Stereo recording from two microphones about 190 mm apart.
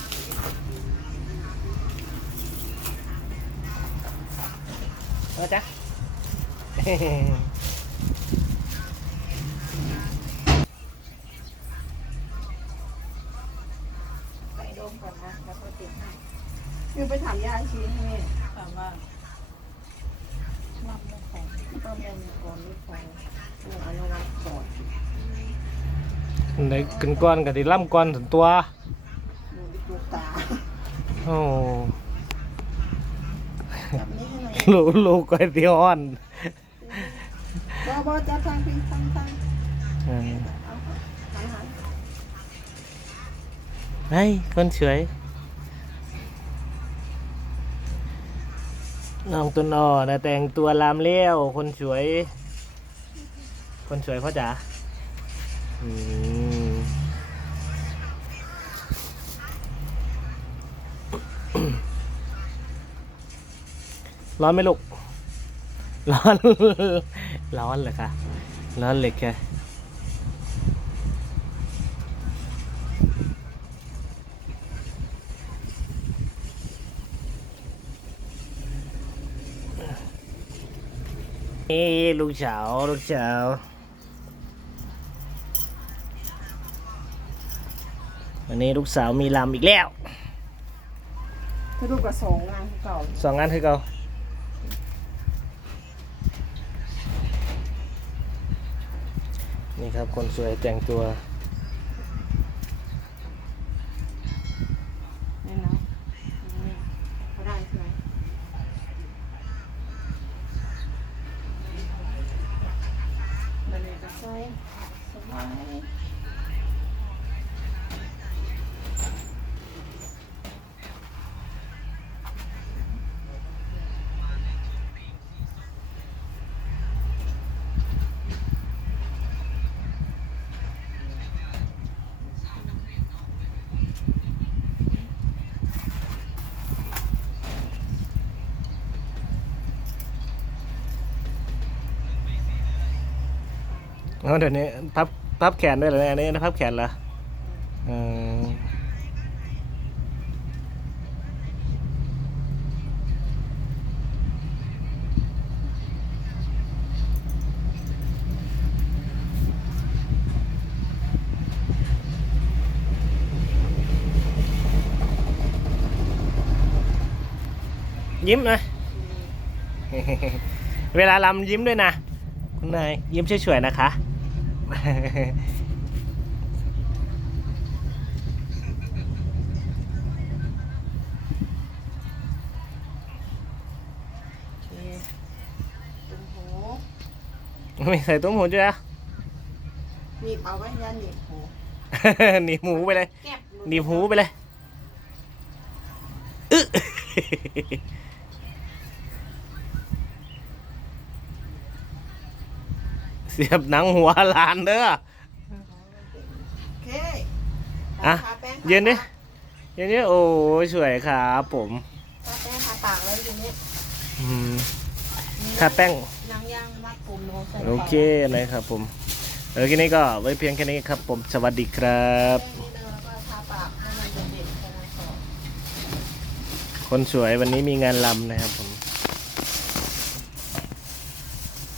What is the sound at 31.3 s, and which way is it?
Speech, 5° right (ahead or behind).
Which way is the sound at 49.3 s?
5° left (ahead or behind).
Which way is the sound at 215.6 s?
10° left (ahead or behind).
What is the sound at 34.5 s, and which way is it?
Speech, centre (ahead or behind).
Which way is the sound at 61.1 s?
10° left (ahead or behind).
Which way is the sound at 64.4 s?
10° left (ahead or behind).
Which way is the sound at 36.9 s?
Centre (ahead or behind).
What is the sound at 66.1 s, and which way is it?
Speech, 10° left (ahead or behind).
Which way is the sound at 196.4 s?
5° left (ahead or behind).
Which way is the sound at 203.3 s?
5° left (ahead or behind).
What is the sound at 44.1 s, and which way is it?
Speech, centre (ahead or behind).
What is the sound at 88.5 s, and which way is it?
Speech, 5° right (ahead or behind).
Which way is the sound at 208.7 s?
Centre (ahead or behind).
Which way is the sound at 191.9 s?
5° left (ahead or behind).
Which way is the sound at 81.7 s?
5° left (ahead or behind).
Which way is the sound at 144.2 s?
Centre (ahead or behind).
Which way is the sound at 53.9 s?
5° left (ahead or behind).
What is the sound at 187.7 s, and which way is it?
Speech, centre (ahead or behind).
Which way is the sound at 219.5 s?
5° left (ahead or behind).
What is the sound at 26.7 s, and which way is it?
Speech, centre (ahead or behind).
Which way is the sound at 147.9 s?
Centre (ahead or behind).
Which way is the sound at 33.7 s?
5° left (ahead or behind).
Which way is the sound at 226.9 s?
5° right (ahead or behind).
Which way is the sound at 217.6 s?
15° left (ahead or behind).